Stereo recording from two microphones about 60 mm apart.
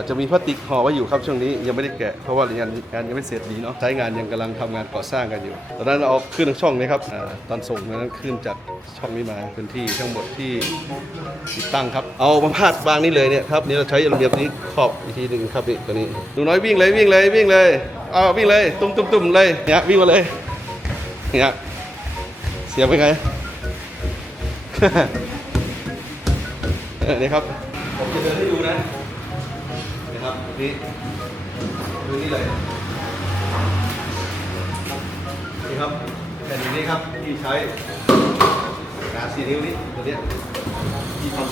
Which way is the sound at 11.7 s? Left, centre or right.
Centre.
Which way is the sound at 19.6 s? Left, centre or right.
Centre.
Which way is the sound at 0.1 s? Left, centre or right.
Centre.